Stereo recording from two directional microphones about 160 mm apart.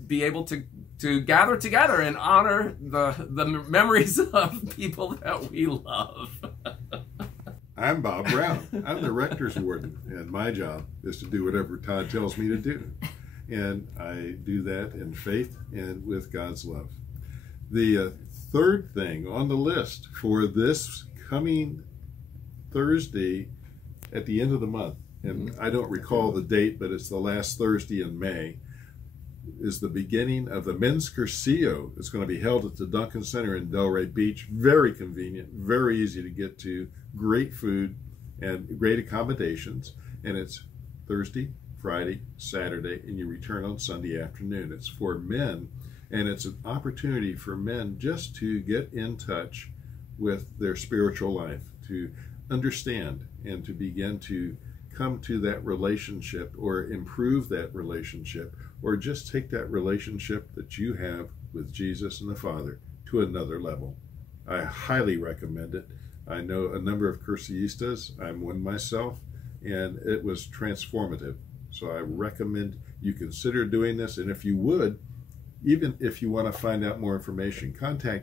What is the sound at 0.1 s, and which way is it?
Speech, centre (ahead or behind).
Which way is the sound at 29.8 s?
15° right (ahead or behind).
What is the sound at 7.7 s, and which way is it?
Speech, 20° right (ahead or behind).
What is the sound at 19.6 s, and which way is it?
Speech, 20° right (ahead or behind).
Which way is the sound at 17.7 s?
20° right (ahead or behind).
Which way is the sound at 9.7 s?
10° right (ahead or behind).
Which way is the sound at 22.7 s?
15° right (ahead or behind).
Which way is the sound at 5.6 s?
Centre (ahead or behind).